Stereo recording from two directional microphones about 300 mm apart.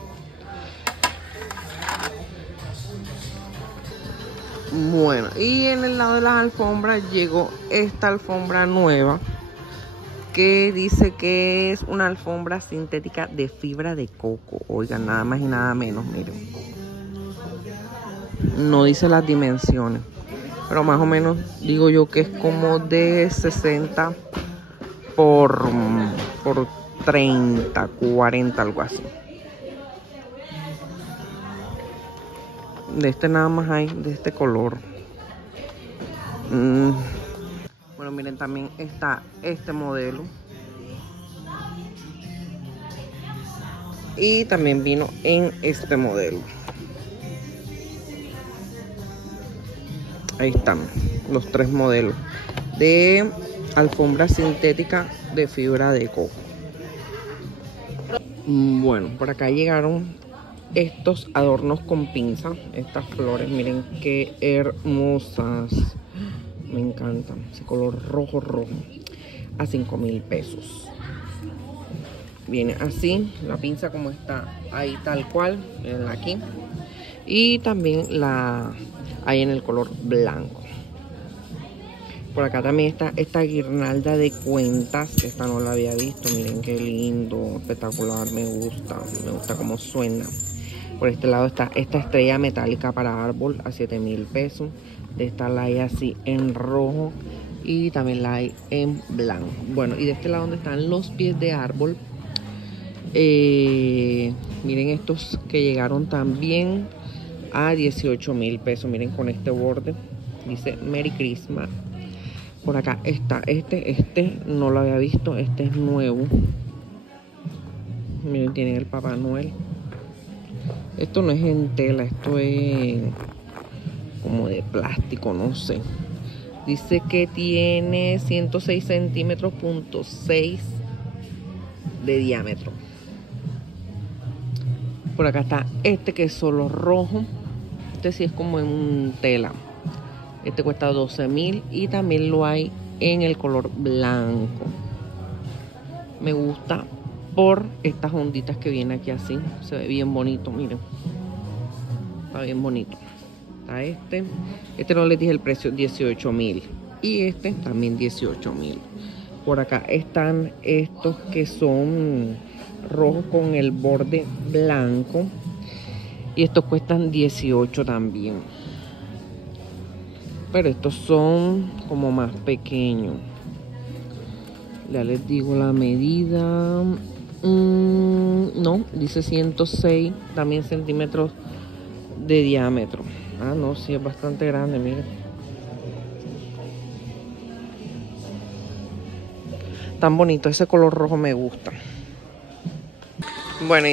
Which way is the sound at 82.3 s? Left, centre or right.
Centre.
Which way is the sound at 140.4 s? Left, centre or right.
Centre.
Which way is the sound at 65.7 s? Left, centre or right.
Centre.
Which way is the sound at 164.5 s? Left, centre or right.
Left.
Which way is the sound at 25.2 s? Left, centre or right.
Centre.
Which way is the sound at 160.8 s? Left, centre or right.
Centre.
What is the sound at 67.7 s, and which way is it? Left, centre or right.
Speech, centre.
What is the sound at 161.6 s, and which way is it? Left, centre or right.
Speech, left.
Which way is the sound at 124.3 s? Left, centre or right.
Centre.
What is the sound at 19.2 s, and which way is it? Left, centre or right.
Speech, centre.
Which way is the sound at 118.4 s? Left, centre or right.
Centre.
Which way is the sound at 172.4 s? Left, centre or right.
Centre.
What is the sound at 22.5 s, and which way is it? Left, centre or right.
Speech, centre.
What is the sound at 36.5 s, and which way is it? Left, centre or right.
Speech, centre.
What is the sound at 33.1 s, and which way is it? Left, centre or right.
Speech, centre.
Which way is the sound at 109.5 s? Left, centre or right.
Left.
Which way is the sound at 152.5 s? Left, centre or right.
Centre.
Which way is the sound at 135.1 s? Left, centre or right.
Centre.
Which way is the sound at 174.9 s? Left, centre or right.
Centre.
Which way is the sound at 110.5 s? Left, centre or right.
Centre.